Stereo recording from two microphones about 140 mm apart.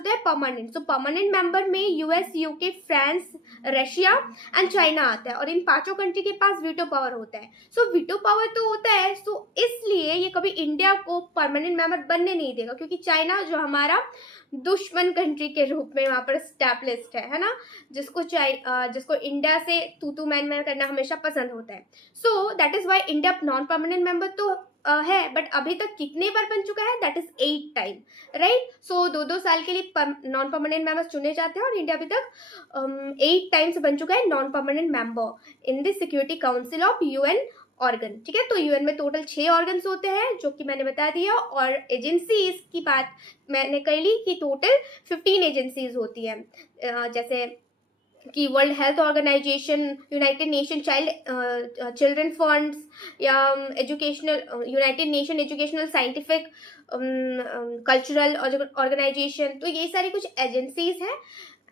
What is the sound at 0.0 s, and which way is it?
A woman's voice, 35° left (ahead or behind).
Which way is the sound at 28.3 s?
35° left (ahead or behind).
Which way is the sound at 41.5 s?
30° left (ahead or behind).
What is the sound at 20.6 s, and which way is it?
A woman's voice, 30° left (ahead or behind).